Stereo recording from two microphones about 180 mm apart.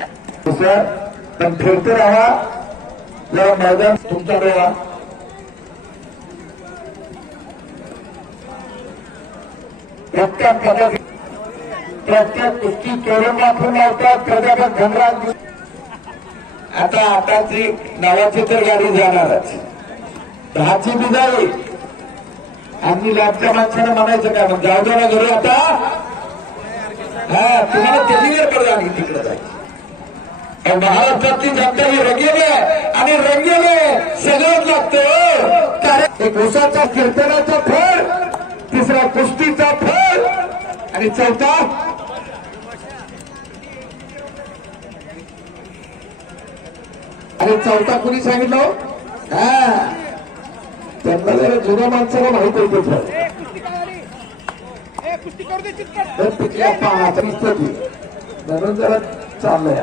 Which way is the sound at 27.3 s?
20° left (ahead or behind).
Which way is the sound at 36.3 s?
20° right (ahead or behind).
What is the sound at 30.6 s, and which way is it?
A man's voice, 25° left (ahead or behind).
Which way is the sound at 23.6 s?
15° left (ahead or behind).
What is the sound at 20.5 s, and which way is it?
A man's voice, 20° left (ahead or behind).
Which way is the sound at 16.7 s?
25° left (ahead or behind).